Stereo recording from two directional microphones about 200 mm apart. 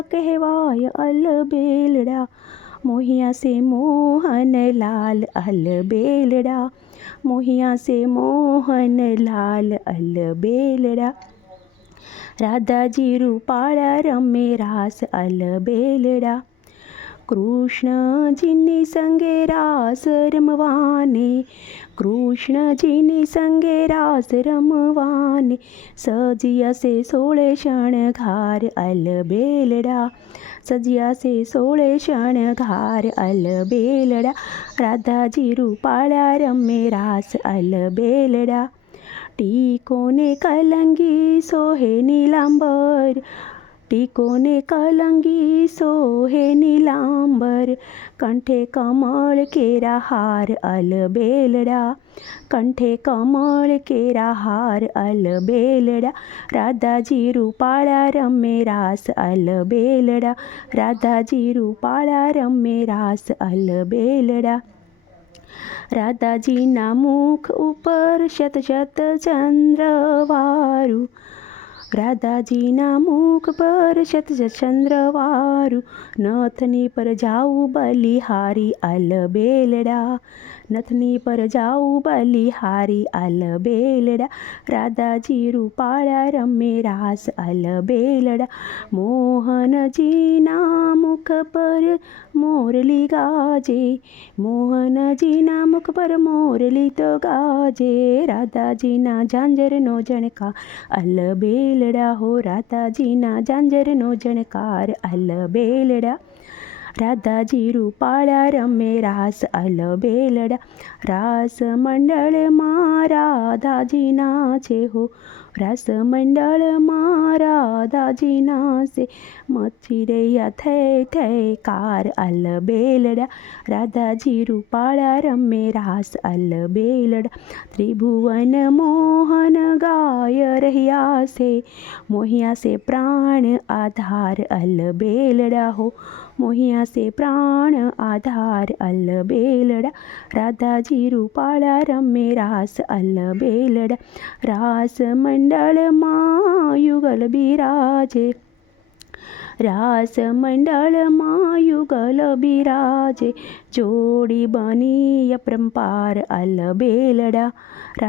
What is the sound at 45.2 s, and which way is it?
A woman's voice, 40° left (ahead or behind).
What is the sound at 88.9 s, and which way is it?
A woman's voice, 25° left (ahead or behind).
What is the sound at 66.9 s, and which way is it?
Speech, 25° left (ahead or behind).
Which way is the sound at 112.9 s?
40° left (ahead or behind).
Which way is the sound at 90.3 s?
40° left (ahead or behind).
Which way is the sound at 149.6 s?
45° left (ahead or behind).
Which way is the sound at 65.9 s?
40° left (ahead or behind).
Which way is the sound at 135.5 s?
40° left (ahead or behind).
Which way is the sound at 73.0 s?
25° left (ahead or behind).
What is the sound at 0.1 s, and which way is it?
Lullaby, 35° left (ahead or behind).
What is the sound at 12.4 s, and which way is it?
Lullaby, 40° left (ahead or behind).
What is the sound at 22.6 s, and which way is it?
A woman's voice, 35° left (ahead or behind).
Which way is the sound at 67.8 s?
40° left (ahead or behind).